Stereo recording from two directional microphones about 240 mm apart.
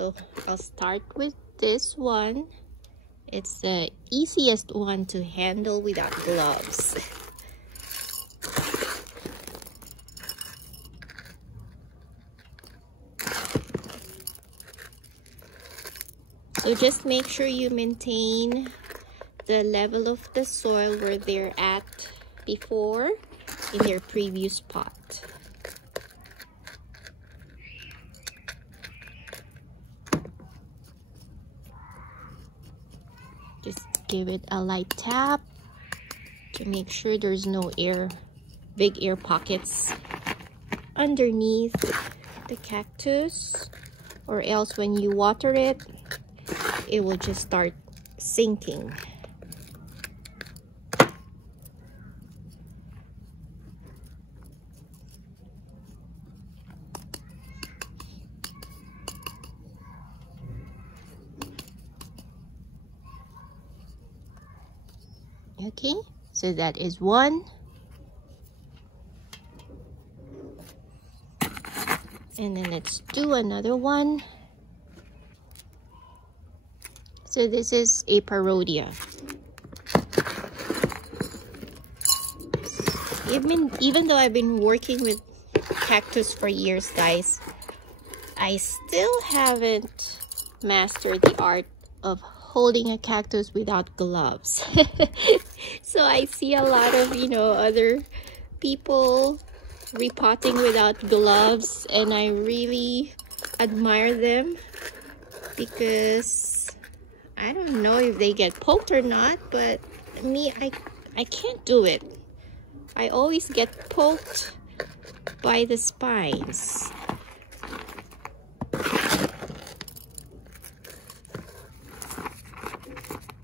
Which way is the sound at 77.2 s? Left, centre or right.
Centre.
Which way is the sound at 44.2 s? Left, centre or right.
Right.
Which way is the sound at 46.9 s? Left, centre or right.
Right.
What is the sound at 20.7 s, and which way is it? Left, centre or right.
Speech, right.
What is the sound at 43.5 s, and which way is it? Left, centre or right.
Speech, centre.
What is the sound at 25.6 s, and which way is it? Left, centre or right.
Tearing, centre.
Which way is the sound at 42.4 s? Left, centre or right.
Right.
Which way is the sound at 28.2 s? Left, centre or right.
Centre.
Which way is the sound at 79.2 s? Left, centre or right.
Centre.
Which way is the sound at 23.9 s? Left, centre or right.
Right.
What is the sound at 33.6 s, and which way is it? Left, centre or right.
Speech, right.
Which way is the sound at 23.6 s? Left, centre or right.
Centre.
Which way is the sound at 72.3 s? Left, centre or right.
Right.